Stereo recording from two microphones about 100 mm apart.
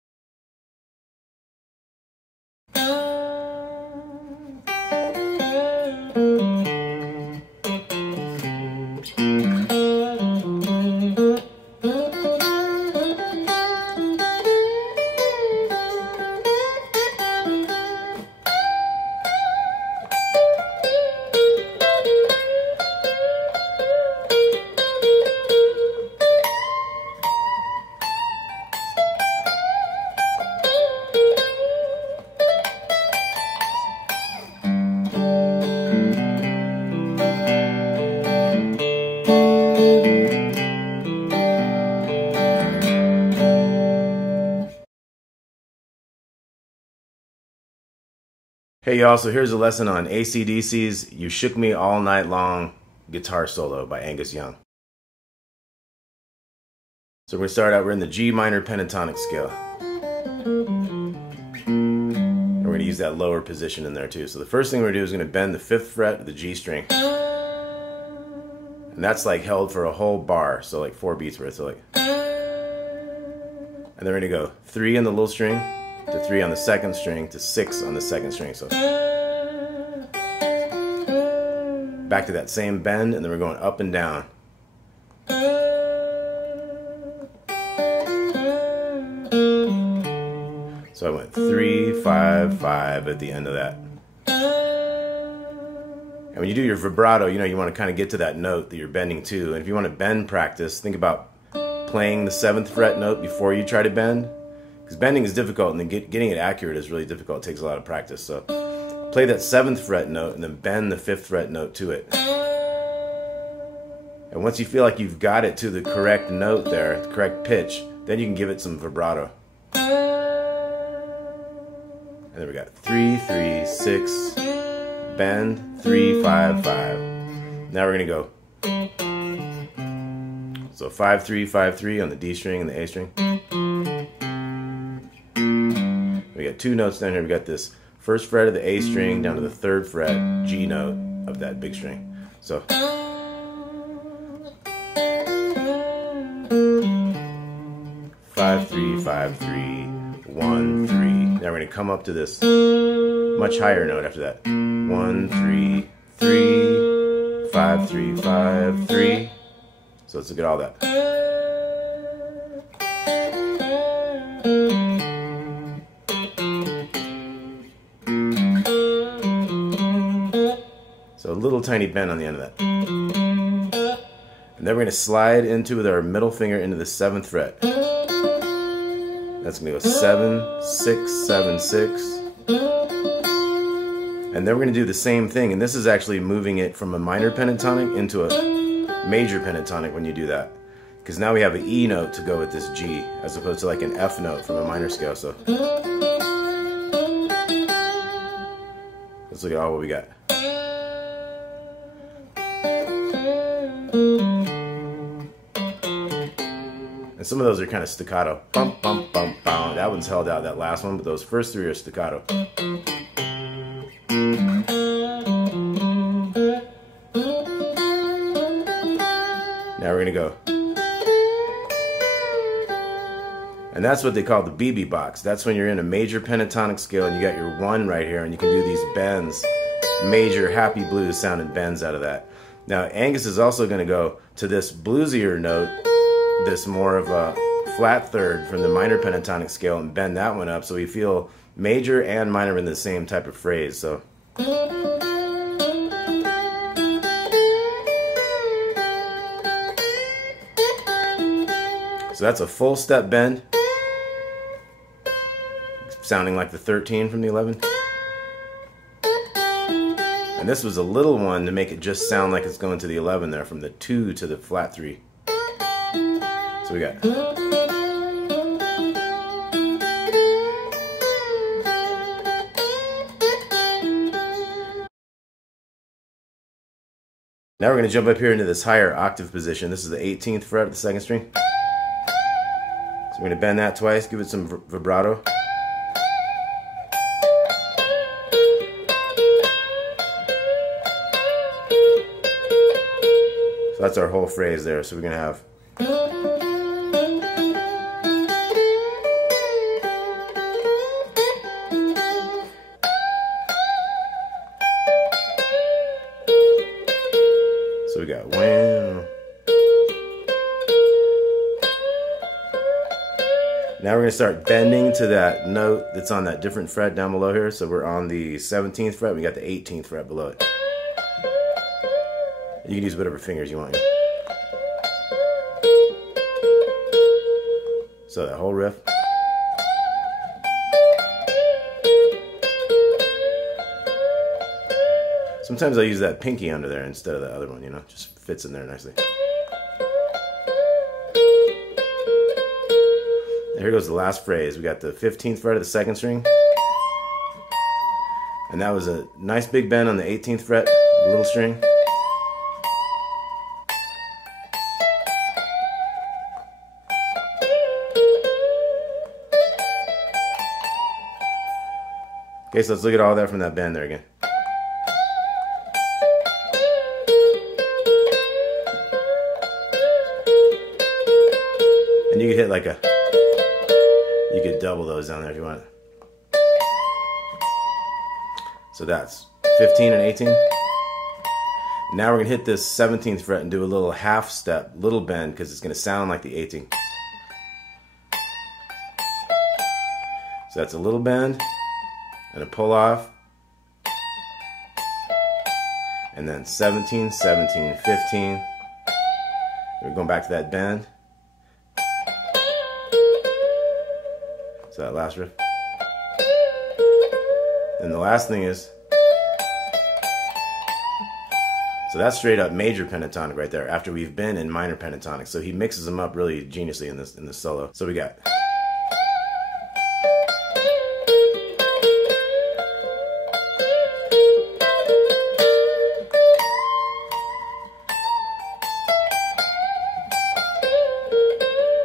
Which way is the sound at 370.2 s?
30° left (ahead or behind).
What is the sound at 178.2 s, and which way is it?
Music, 35° left (ahead or behind).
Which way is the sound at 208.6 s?
15° right (ahead or behind).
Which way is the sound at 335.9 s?
Centre (ahead or behind).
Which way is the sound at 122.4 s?
5° right (ahead or behind).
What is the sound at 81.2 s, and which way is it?
Music, 25° left (ahead or behind).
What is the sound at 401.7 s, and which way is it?
Music, 25° left (ahead or behind).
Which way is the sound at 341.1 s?
30° left (ahead or behind).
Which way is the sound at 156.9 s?
25° right (ahead or behind).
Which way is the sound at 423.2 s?
35° left (ahead or behind).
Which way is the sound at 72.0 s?
30° left (ahead or behind).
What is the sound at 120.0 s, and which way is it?
Music, 30° left (ahead or behind).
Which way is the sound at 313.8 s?
Centre (ahead or behind).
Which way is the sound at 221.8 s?
35° left (ahead or behind).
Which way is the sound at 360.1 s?
30° left (ahead or behind).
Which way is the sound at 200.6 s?
35° left (ahead or behind).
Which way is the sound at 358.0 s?
30° left (ahead or behind).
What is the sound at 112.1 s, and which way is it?
Music, 25° left (ahead or behind).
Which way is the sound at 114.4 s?
5° right (ahead or behind).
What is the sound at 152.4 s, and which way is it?
Speech, 20° left (ahead or behind).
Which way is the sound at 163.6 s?
30° left (ahead or behind).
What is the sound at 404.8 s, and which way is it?
Speech, centre (ahead or behind).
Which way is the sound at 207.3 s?
5° right (ahead or behind).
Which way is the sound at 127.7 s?
5° right (ahead or behind).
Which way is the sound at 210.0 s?
5° right (ahead or behind).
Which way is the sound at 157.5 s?
15° right (ahead or behind).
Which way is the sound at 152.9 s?
25° left (ahead or behind).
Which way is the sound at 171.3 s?
5° right (ahead or behind).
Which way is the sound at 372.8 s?
30° left (ahead or behind).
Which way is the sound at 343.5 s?
Centre (ahead or behind).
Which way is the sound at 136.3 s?
5° right (ahead or behind).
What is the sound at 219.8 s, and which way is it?
Music, 5° right (ahead or behind).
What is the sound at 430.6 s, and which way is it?
Music, 35° left (ahead or behind).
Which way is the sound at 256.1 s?
Centre (ahead or behind).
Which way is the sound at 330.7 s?
30° left (ahead or behind).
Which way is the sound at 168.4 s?
30° left (ahead or behind).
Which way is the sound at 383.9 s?
Centre (ahead or behind).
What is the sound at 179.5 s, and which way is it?
Speech, centre (ahead or behind).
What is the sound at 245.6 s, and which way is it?
Music, 30° left (ahead or behind).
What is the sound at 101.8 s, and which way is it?
Speech, centre (ahead or behind).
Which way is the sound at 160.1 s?
5° right (ahead or behind).